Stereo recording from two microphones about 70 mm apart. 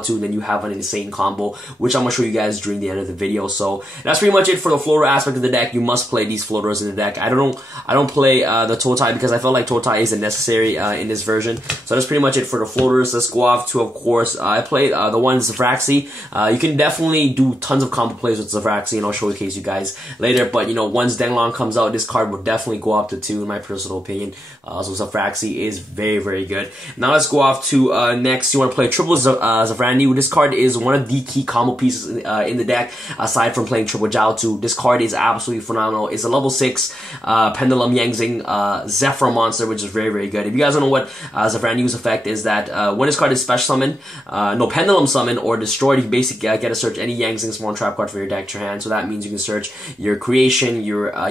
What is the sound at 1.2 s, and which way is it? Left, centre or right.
Speech, centre.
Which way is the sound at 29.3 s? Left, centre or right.
Right.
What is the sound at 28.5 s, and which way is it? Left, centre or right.
Speech, centre.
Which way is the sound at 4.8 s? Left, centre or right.
Right.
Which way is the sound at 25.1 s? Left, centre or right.
Right.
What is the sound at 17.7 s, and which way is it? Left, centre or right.
Speech, centre.